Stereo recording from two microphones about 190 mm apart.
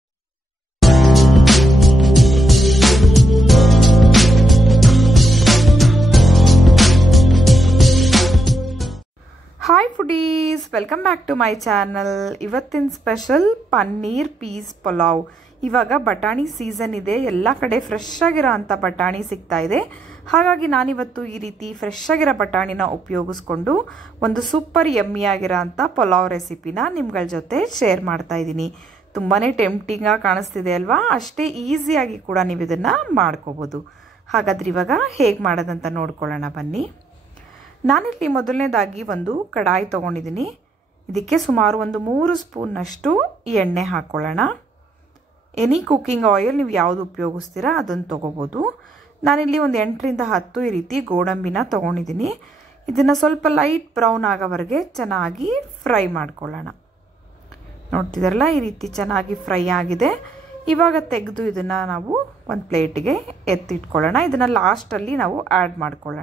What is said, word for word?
Hi foodies, welcome back to my channel. ಇವತ್ತಿನ special paneer piece pulao. ಇವಾಗ ಬಟಾಣಿ ಸೀಸನ್ ಇದೆ, ಎಲ್ಲ ಕಡೆ ಫ್ರೆಶ್ ಆಗಿರೋ ಅಂಥ ಬಟಾಣಿ ಸಿಗ್ತಾ ಇದೆ. ಹಾಗಾಗಿ ನಾನಿವತ್ತು ಈ ರೀತಿ ಫ್ರೆಶ್ ಆಗಿರೋ ಬಟಾಣಿನ ಉಪಯೋಗಿಸ್ಕೊಂಡು ಒಂದು ಸೂಪರ್ ಯಮ್ಮಿಯಾಗಿರೋ ಅಂಥ ಪಲಾವ್ ರೆಸಿಪಿನ ನಿಮ್ಗಳ ಜೊತೆ ಶೇರ್ ಮಾಡ್ತಾ ಇದ್ದೀನಿ. ತುಂಬಾ ಟೆಂಪ್ಟಿಂಗಾಗಿ ಕಾಣಿಸ್ತಿದೆ ಅಲ್ವಾ? ಅಷ್ಟೇ ಈಸಿಯಾಗಿ ಕೂಡ ನೀವು ಇದನ್ನು ಮಾಡ್ಕೋಬೋದು. ಹಾಗಾದ್ರೆ ಇವಾಗ ಹೇಗೆ ಮಾಡೋದಂತ ನೋಡ್ಕೊಳ್ಳೋಣ ಬನ್ನಿ. ನಾನಿಲ್ಲಿ ಮೊದಲನೇದಾಗಿ ಒಂದು ಕಡಾಯಿ ತೊಗೊಂಡಿದ್ದೀನಿ. ಇದಕ್ಕೆ ಸುಮಾರು ಒಂದು ಮೂರು ಸ್ಪೂನ್ನಷ್ಟು ಎಣ್ಣೆ ಹಾಕ್ಕೊಳ್ಳೋಣ. ಎನಿ ಕುಕ್ಕಿಂಗ್ ಆಯಿಲ್ ನೀವು ಯಾವುದು ಉಪಯೋಗಿಸ್ತೀರಾ ಅದನ್ನು ತೊಗೋಬೋದು. ನಾನಿಲ್ಲಿ ಒಂದು ಎಂಟರಿಂದ ಹತ್ತು ಈ ರೀತಿ ಗೋಡಂಬಿನ ತೊಗೊಂಡಿದ್ದೀನಿ. ಇದನ್ನು ಸ್ವಲ್ಪ ಲೈಟ್ ಬ್ರೌನ್ ಆಗೋವರೆಗೆ ಚೆನ್ನಾಗಿ ಫ್ರೈ ಮಾಡ್ಕೊಳ್ಳೋಣ. ನೋಡ್ತಿದ್ದಾರಲ್ಲ, ಈ ರೀತಿ ಚೆನ್ನಾಗಿ ಫ್ರೈ ಆಗಿದೆ. ಇವಾಗ ತೆಗೆದು ಇದನ್ನು ನಾವು ಒಂದು ಪ್ಲೇಟಿಗೆ ಎತ್ತಿಟ್ಕೊಳ್ಳೋಣ. ಇದನ್ನು ಲಾಸ್ಟಲ್ಲಿ ನಾವು ಆ್ಯಡ್ ಮಾಡ್ಕೊಳ್ಳೋಣ.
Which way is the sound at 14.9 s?
Centre (ahead or behind).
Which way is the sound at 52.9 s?
Centre (ahead or behind).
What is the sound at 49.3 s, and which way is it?
A woman's voice, centre (ahead or behind).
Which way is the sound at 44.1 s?
Centre (ahead or behind).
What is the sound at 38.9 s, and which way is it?
A woman's voice, 35° right (ahead or behind).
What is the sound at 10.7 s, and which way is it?
A woman's voice, centre (ahead or behind).